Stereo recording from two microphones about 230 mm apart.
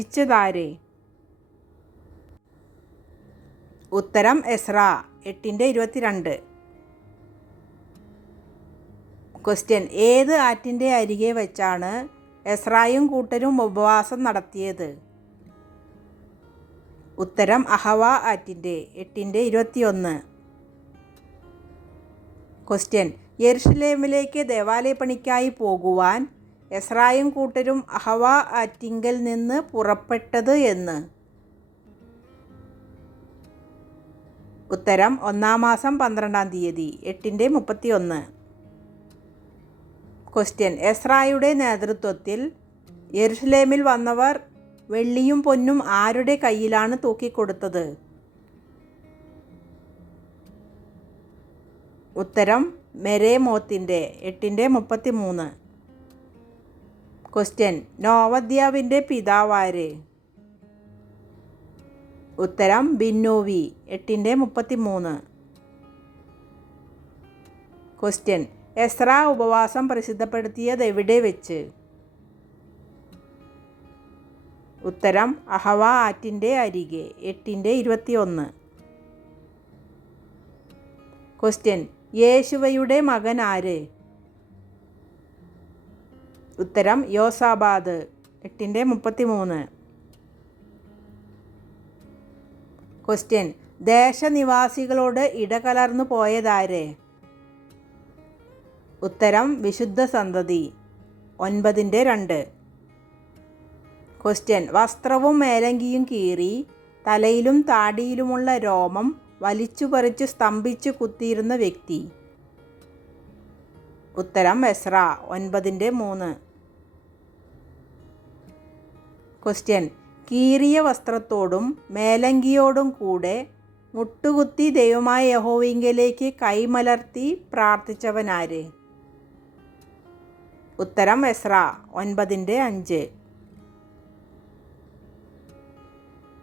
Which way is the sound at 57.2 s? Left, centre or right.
Centre.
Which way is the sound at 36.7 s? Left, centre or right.
Right.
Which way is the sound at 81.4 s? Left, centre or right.
Centre.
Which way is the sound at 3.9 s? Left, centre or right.
Centre.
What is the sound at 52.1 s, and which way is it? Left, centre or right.
Speech, centre.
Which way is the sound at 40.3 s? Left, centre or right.
Centre.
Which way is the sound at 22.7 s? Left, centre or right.
Centre.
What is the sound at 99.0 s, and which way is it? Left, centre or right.
Speech, centre.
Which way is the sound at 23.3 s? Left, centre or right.
Centre.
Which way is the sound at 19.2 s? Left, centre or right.
Centre.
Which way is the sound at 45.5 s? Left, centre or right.
Centre.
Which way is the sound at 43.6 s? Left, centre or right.
Centre.